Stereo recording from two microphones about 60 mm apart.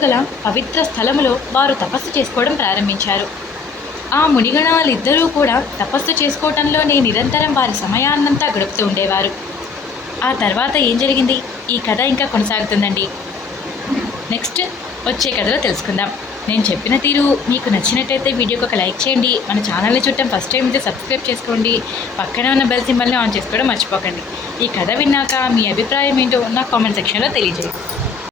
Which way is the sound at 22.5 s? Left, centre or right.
Centre.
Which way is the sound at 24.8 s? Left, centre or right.
Left.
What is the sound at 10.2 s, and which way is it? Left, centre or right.
Speech, left.